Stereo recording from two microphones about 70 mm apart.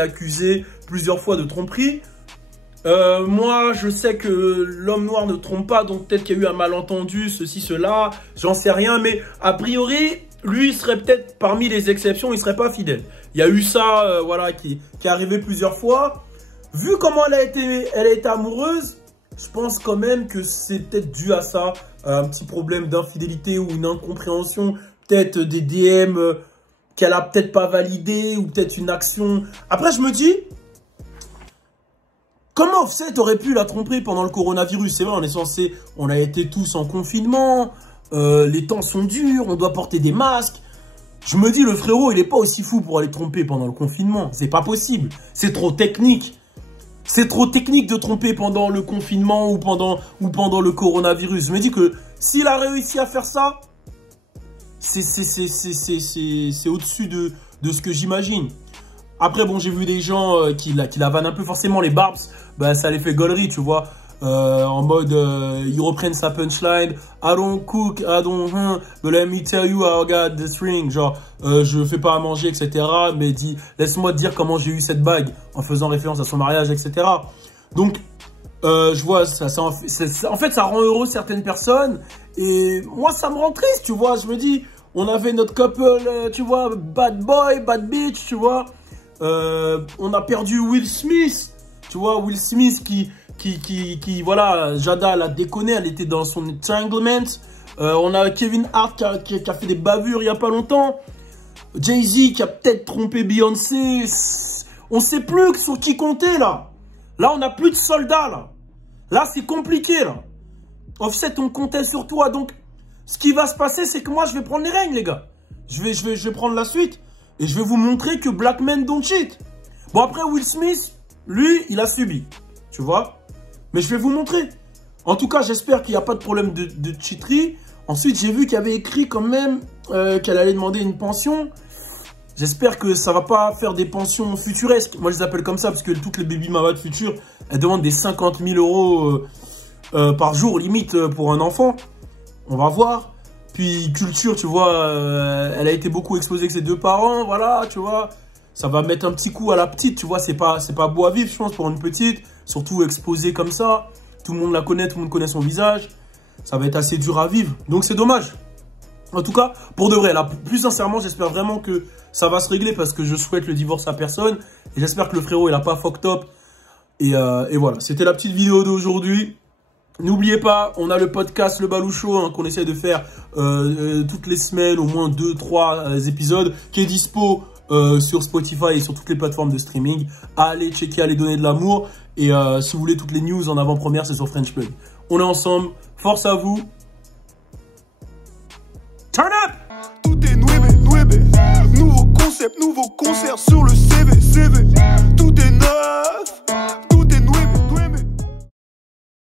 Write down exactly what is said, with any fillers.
accusé plusieurs fois de tromperie. Euh, moi, je sais que l'homme noir ne trompe pas, donc peut-être qu'il y a eu un malentendu, ceci, cela, j'en sais rien. Mais a priori, lui, il serait peut-être parmi les exceptions, il serait pas fidèle. Il y a eu ça, euh, voilà, qui, qui est arrivé plusieurs fois. Vu comment elle a été, elle a été amoureuse, je pense quand même que c'est peut-être dû à ça, un petit problème d'infidélité ou une incompréhension, peut-être des D M euh, qu'elle a peut-être pas validé ou peut-être une action. Après, je me dis, comment Offset aurait pu la tromper pendant le coronavirus? C'est vrai, on est censé, on a été tous en confinement, euh, les temps sont durs, on doit porter des masques. Je me dis, le frérot, il est pas aussi fou pour aller tromper pendant le confinement. C'est pas possible, c'est trop technique. C'est trop technique de tromper pendant le confinement ou pendant, ou pendant le coronavirus. Je me dis que s'il a réussi à faire ça, c'est au-dessus de, de ce que j'imagine. Après, bon, j'ai vu des gens euh, qui, la, qui la vannent un peu, forcément, les Barbs, bah, ça les fait gaulerie, tu vois. Euh, en mode, euh, ils reprennent sa punchline. I don't cook, I don't, huh, but let me tell you how I got this ring. Genre, euh, je fais pas à manger, et cetera. Mais dis, laisse-moi te dire comment j'ai eu cette bague, en faisant référence à son mariage, et cetera. Donc, euh, je vois, ça, ça, ça, ça, en fait, ça rend heureux certaines personnes. Et moi, ça me rend triste, tu vois. Je me dis, on avait notre couple, euh, tu vois, bad boy, bad bitch, tu vois. Euh, on a perdu Will Smith, tu vois, Will Smith qui, qui, qui, qui voilà, Jada l'a déconné, elle était dans son entanglement. Euh, on a Kevin Hart qui a, qui, qui a fait des bavures il y a pas longtemps. Jay-Z qui a peut-être trompé Beyoncé. On sait plus sur qui compter là. Là, on n'a plus de soldats là. Là, c'est compliqué là. Offset, on comptait sur toi. Donc, ce qui va se passer, c'est que moi, je vais prendre les règnes, les gars. Je vais, je vais, je vais prendre la suite. Et je vais vous montrer que black men don't cheat. Bon, après, Will Smith, lui, il a subi. Tu vois? Mais je vais vous montrer. En tout cas, j'espère qu'il n'y a pas de problème de, de cheaterie. Ensuite, j'ai vu qu'il y avait écrit quand même euh, qu'elle allait demander une pension. J'espère que ça ne va pas faire des pensions futuresques. Moi, je les appelle comme ça parce que toutes les baby mamas de futur, elles demandent des cinquante mille euros euh, euh, par jour, limite, euh, pour un enfant. On va voir. Puis culture, tu vois, euh, elle a été beaucoup exposée avec ses deux parents, voilà, tu vois. Ça va mettre un petit coup à la petite, tu vois, c'est pas, c'est pas beau à vivre, je pense, pour une petite. Surtout exposée comme ça. Tout le monde la connaît, tout le monde connaît son visage. Ça va être assez dur à vivre, donc c'est dommage. En tout cas, pour de vrai, là, plus sincèrement, j'espère vraiment que ça va se régler parce que je souhaite le divorce à personne. Et j'espère que le frérot, il a pas fucked up. Et, euh, et voilà, c'était la petite vidéo d'aujourd'hui. N'oubliez pas, on a le podcast Le Balou Show hein, qu'on essaie de faire euh, euh, toutes les semaines, au moins deux trois euh, épisodes, qui est dispo euh, sur Spotify et sur toutes les plateformes de streaming. Allez checker, allez donner de l'amour. Et euh, si vous voulez toutes les news en avant-première, c'est sur French Plug. On est ensemble, force à vous. Turn up! Tout est nouébé, nouébé. Nouveau concept, nouveau concert sur le C V, C V. Tout est neuf.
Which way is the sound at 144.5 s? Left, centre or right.
Right.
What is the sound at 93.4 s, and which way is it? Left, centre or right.
Speech, centre.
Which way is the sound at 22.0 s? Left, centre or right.
Right.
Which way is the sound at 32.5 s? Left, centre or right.
Right.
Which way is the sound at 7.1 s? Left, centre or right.
Right.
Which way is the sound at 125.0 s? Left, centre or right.
Right.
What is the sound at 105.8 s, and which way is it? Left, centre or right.
Speech, right.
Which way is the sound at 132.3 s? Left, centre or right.
Right.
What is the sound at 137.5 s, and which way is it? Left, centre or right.
Speech, right.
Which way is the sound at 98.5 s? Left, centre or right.
Right.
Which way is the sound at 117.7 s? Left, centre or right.
Right.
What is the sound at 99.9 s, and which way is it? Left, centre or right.
A man's voice, right.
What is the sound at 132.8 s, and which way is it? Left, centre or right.
Speech, right.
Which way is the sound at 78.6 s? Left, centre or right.
Right.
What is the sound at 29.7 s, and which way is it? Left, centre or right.
Speech, right.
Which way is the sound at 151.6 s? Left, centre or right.
Right.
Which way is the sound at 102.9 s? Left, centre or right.
Centre.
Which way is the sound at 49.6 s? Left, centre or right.
Right.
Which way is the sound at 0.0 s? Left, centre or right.
Right.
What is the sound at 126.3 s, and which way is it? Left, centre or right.
A man's voice, right.